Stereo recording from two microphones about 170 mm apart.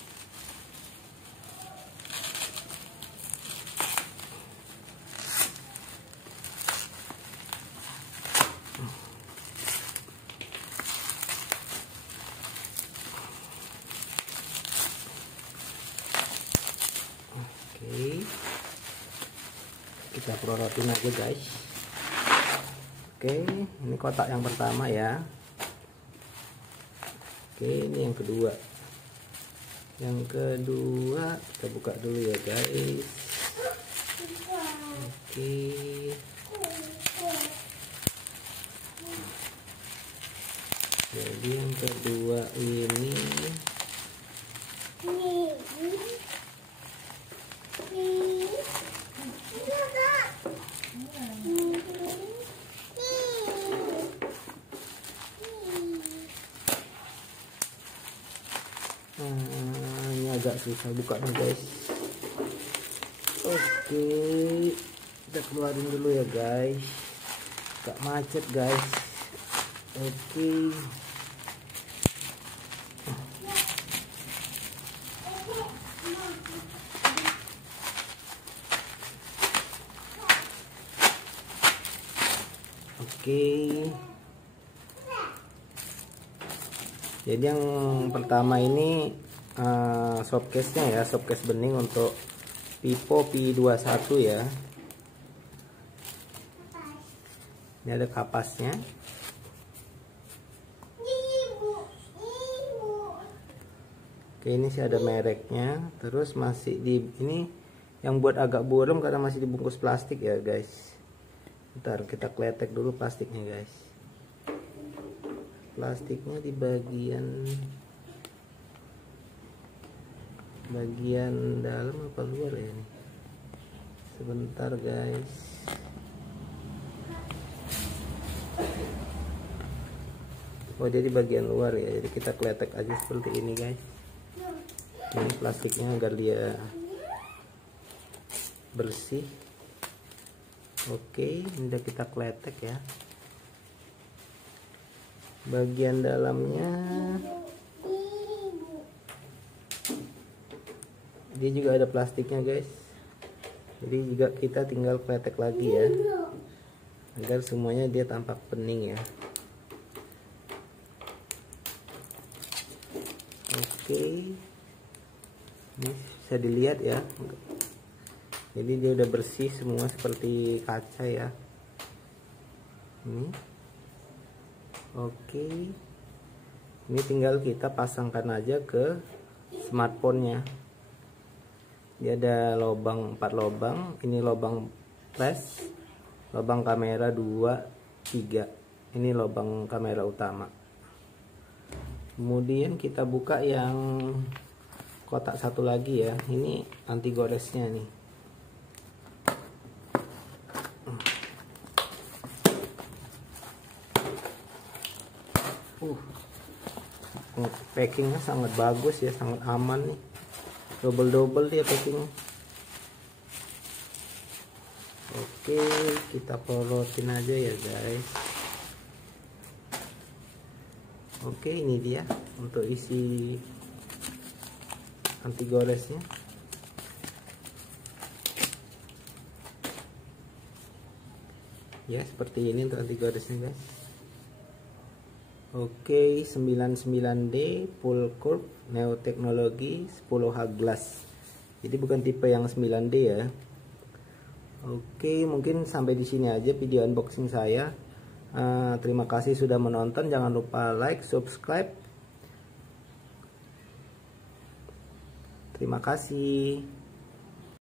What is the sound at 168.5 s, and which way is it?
Speech, 20° left (ahead or behind).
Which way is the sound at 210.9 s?
25° left (ahead or behind).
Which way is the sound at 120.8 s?
20° left (ahead or behind).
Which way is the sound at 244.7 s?
15° left (ahead or behind).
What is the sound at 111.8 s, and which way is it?
A man's voice, 20° left (ahead or behind).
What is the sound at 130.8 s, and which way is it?
Speech, 20° left (ahead or behind).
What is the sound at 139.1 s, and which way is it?
Speech, 25° left (ahead or behind).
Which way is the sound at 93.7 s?
20° left (ahead or behind).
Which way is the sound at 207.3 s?
15° left (ahead or behind).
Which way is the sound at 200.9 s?
25° left (ahead or behind).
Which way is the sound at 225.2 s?
25° left (ahead or behind).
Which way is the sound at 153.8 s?
20° left (ahead or behind).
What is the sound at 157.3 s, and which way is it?
Speech, 15° left (ahead or behind).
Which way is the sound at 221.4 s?
20° left (ahead or behind).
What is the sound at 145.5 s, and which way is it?
Speech, 20° left (ahead or behind).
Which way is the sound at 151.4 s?
25° left (ahead or behind).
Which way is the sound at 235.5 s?
15° left (ahead or behind).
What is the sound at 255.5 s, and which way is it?
Speech, 15° left (ahead or behind).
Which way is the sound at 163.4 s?
15° left (ahead or behind).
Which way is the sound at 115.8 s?
20° left (ahead or behind).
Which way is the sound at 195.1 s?
30° left (ahead or behind).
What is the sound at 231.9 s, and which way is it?
Speech, 30° left (ahead or behind).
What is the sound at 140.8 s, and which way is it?
Speech, 20° left (ahead or behind).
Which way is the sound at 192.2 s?
35° left (ahead or behind).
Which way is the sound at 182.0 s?
15° left (ahead or behind).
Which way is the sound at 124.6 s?
20° left (ahead or behind).